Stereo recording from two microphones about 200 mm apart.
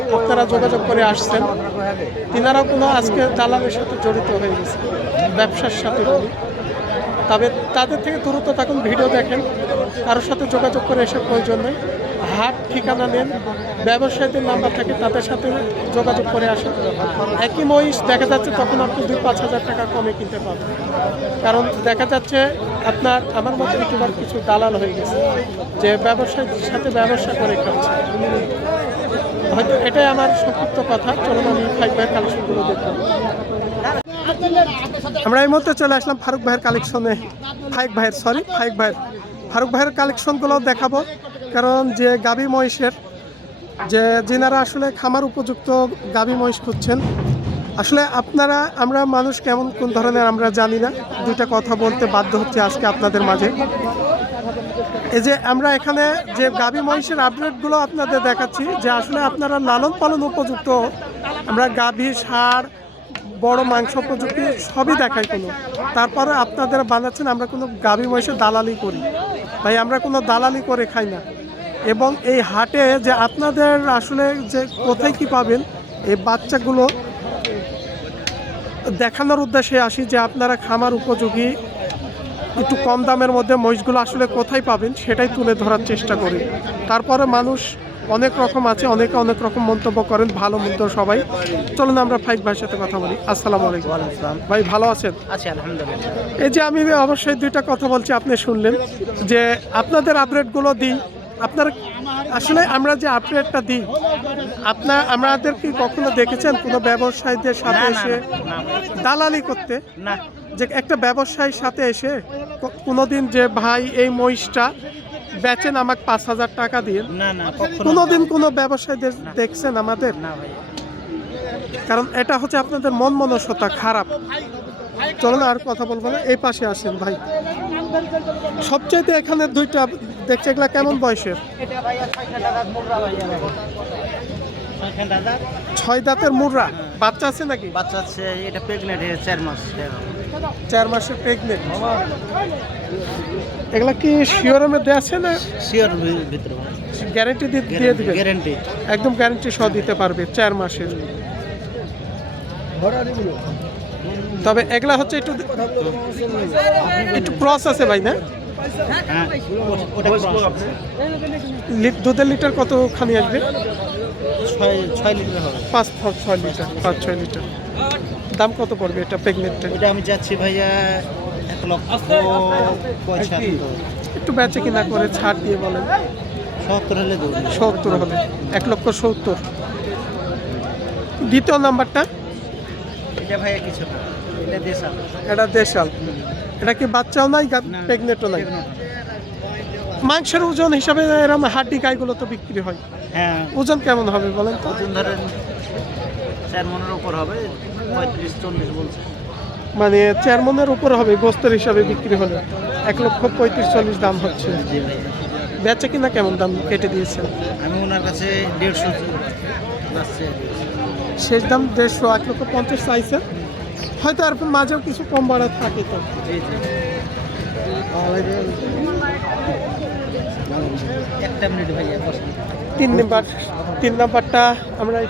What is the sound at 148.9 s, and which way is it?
Speech, 5° left (ahead or behind).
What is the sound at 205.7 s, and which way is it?
Speech, 5° right (ahead or behind).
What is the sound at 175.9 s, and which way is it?
Speech, 15° left (ahead or behind).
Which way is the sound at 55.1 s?
15° left (ahead or behind).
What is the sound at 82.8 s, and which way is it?
Speech, 10° left (ahead or behind).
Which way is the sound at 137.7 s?
25° left (ahead or behind).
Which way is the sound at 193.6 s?
Centre (ahead or behind).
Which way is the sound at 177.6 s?
Centre (ahead or behind).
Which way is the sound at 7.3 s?
5° right (ahead or behind).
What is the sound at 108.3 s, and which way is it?
Speech, 50° left (ahead or behind).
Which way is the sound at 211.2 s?
15° left (ahead or behind).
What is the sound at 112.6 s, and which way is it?
Speech, 10° left (ahead or behind).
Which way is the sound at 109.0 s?
15° left (ahead or behind).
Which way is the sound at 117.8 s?
20° left (ahead or behind).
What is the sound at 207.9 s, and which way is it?
Speech, 55° left (ahead or behind).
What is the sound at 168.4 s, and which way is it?
Speech, 5° right (ahead or behind).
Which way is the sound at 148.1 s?
45° left (ahead or behind).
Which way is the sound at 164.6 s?
35° left (ahead or behind).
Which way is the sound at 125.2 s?
15° left (ahead or behind).